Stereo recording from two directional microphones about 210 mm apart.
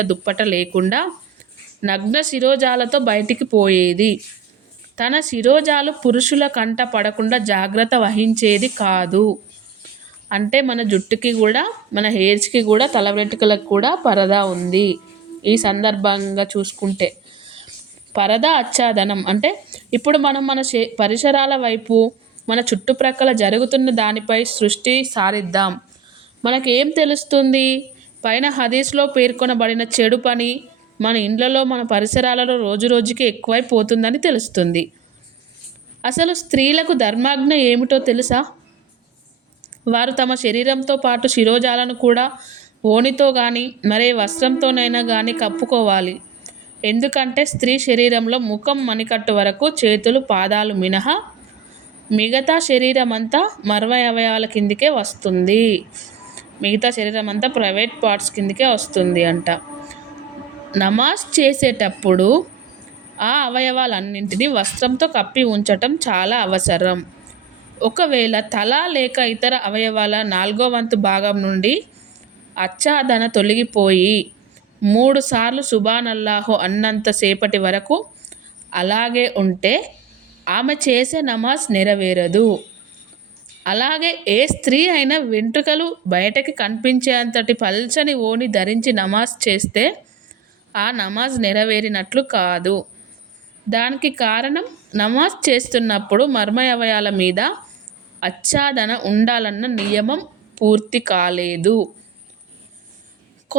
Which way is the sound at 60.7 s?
35° right (ahead or behind).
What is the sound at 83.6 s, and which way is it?
A woman's voice, 40° right (ahead or behind).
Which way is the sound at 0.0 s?
40° right (ahead or behind).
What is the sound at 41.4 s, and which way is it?
A woman's voice, 35° right (ahead or behind).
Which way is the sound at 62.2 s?
35° right (ahead or behind).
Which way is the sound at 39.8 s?
35° right (ahead or behind).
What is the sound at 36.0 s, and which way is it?
Speech, 35° right (ahead or behind).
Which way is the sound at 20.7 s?
30° right (ahead or behind).